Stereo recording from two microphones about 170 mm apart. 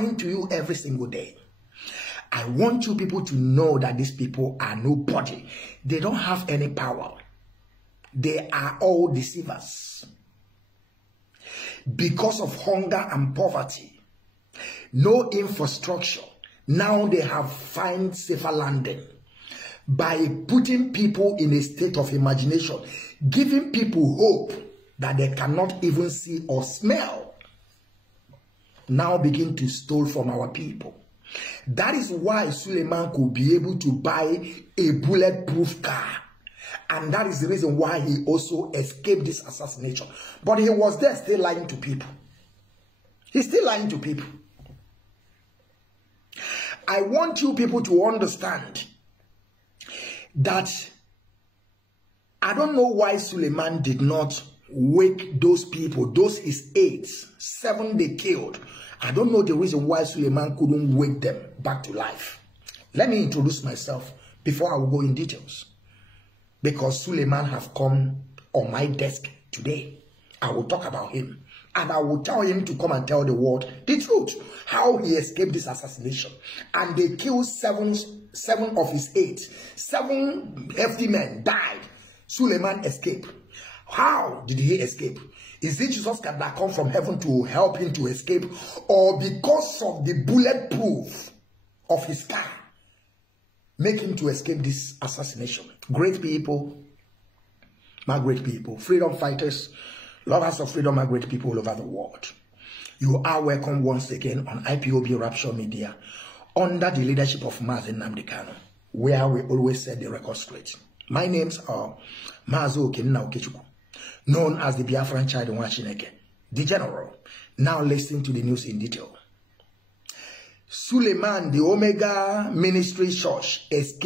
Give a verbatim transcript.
to you every single day. I want you people to know that these people are nobody. They don't have any power. They are all deceivers. Because of hunger and poverty, no infrastructure, now they have found safer landing by putting people in a state of imagination, giving people hope that they cannot even see or smell. Now begin to steal from our people. That is why Suleiman could be able to buy a bulletproof car. And that is the reason why he also escaped this assassination. But he was there still lying to people. He's still lying to people. I want you people to understand that I don't know why Suleiman did not wake those people, those his aides, seven they killed. I don't know the reason why Suleiman couldn't wake them back to life. Let me introduce myself before I will go in details. Because Suleiman have come on my desk today. I will talk about him. And I will tell him to come and tell the world the truth. How he escaped this assassination. And they killed seven, seven of his aides. Seven hefty men died. Suleiman escaped. How did he escape? Is it Jesus that come from heaven to help him to escape? Or because of the bulletproof of his car, make him to escape this assassination? Great people, my great people, freedom fighters, lovers of freedom, my great people all over the world. You are welcome once again on I P O B Rapture Media under the leadership of Mazi Nnamdi Kanu, where we always set the record straight. My names are Mazi Okenna Okechukwu, known as the Biafran child in Wachineke, the general. Now listen to the news in detail. Suleiman, the Omega Ministry Church, escaped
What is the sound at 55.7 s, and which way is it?
Music, 15° left (ahead or behind).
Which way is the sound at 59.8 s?
15° left (ahead or behind).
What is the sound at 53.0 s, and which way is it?
Music, 15° left (ahead or behind).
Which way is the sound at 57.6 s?
25° right (ahead or behind).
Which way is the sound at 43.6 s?
15° left (ahead or behind).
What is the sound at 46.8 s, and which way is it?
Speech, 20° left (ahead or behind).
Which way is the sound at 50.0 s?
15° left (ahead or behind).